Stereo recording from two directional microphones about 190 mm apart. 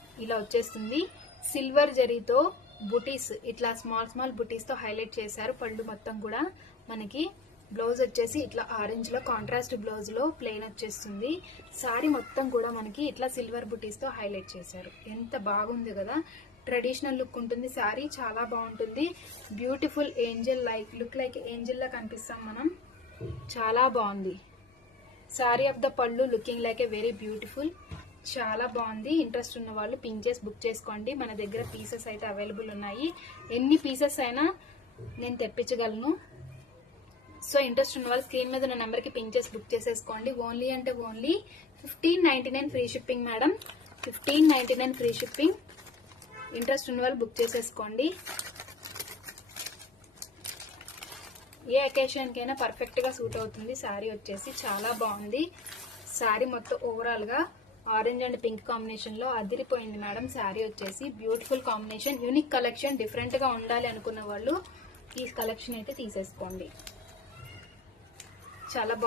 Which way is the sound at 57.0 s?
40° left (ahead or behind).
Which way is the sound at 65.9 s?
30° left (ahead or behind).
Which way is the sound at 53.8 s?
35° left (ahead or behind).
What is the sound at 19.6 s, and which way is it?
A woman's voice, 35° left (ahead or behind).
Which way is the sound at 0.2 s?
35° left (ahead or behind).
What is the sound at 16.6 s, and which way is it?
A woman's voice, 40° left (ahead or behind).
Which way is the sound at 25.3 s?
30° left (ahead or behind).